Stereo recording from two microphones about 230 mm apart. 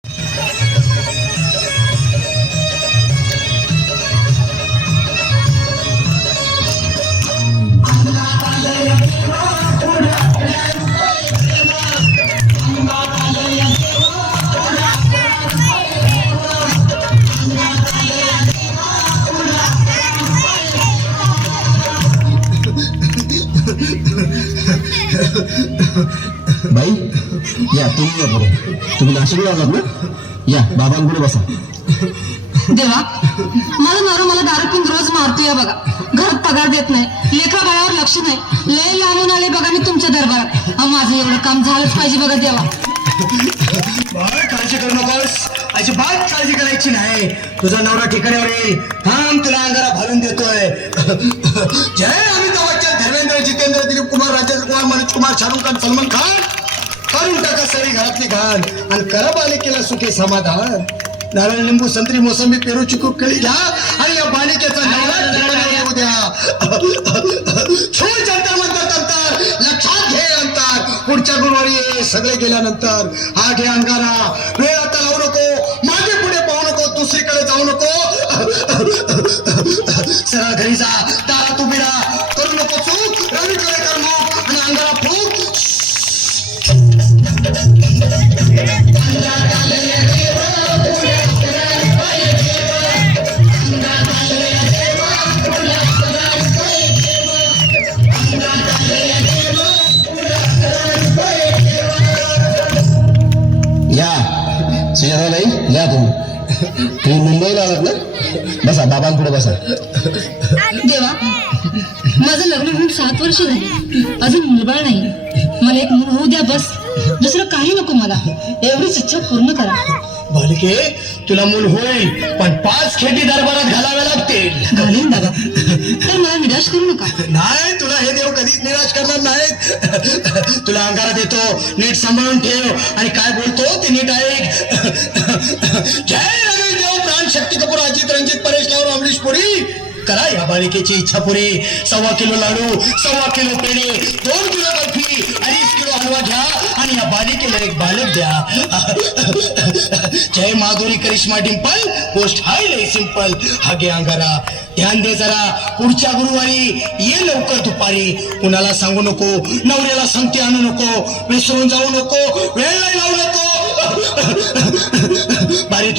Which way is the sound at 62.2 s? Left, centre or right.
Left.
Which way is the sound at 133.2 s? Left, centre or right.
Left.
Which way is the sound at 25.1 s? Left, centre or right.
Centre.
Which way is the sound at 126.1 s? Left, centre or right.
Left.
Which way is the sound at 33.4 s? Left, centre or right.
Centre.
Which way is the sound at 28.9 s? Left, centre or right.
Centre.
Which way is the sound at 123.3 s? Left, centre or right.
Centre.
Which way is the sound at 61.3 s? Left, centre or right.
Left.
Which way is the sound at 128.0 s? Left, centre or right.
Left.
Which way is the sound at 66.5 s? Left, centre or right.
Centre.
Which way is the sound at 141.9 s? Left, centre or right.
Left.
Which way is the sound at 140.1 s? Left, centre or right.
Left.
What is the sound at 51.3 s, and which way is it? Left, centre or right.
Speech, centre.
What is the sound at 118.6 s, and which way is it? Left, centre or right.
A man's voice, left.